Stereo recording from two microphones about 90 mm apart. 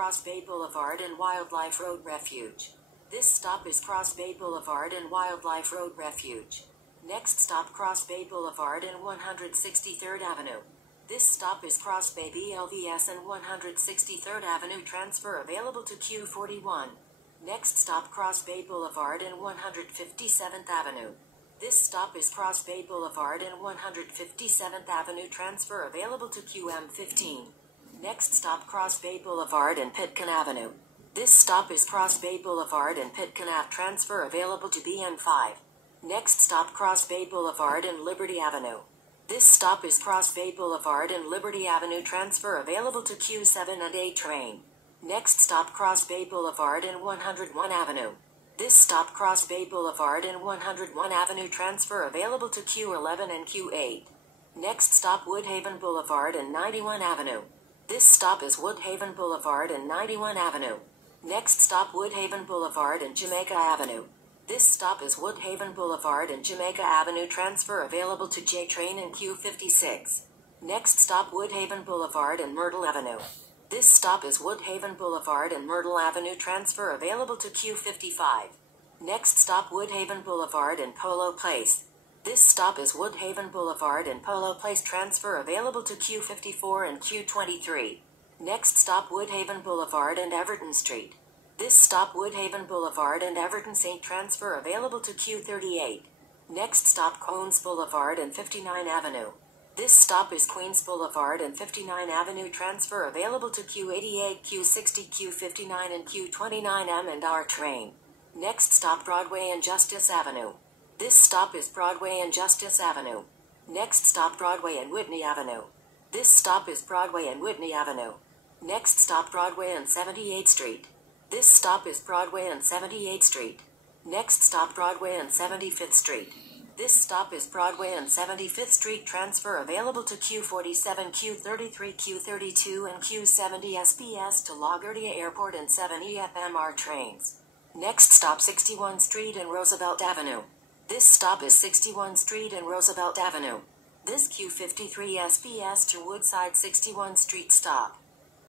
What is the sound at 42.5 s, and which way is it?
A woman's voice, 25° right (ahead or behind).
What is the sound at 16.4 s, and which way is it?
Speech, centre (ahead or behind).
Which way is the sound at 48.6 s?
20° right (ahead or behind).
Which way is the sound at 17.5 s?
25° right (ahead or behind).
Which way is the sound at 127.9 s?
25° right (ahead or behind).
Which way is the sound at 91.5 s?
20° right (ahead or behind).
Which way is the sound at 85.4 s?
20° right (ahead or behind).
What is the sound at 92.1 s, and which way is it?
Speech, 20° right (ahead or behind).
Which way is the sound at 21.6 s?
20° right (ahead or behind).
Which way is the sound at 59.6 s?
30° right (ahead or behind).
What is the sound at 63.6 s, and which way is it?
A woman's voice, 20° right (ahead or behind).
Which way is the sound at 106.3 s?
25° right (ahead or behind).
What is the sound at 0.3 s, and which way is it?
A woman's voice, 25° right (ahead or behind).